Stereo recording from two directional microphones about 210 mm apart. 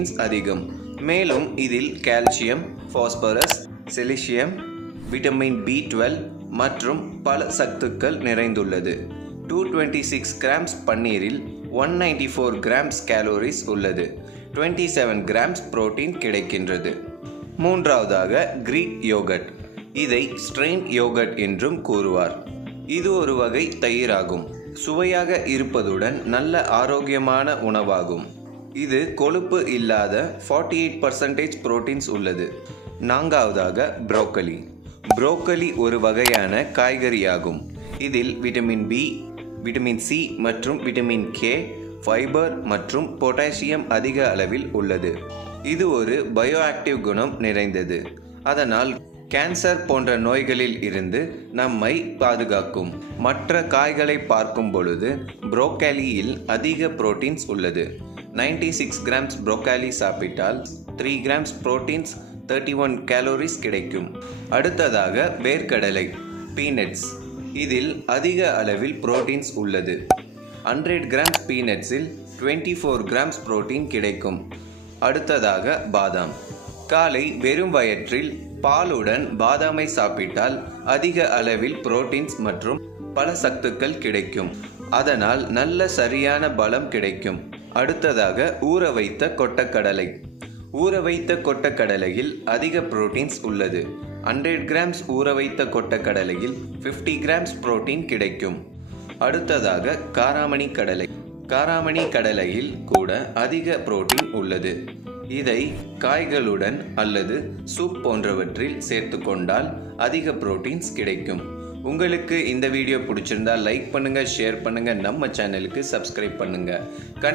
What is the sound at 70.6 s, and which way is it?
Speech, 55° right (ahead or behind).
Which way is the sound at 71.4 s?
55° right (ahead or behind).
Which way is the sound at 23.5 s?
55° right (ahead or behind).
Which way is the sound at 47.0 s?
55° right (ahead or behind).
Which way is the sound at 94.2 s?
55° right (ahead or behind).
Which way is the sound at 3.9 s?
55° right (ahead or behind).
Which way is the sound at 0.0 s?
55° right (ahead or behind).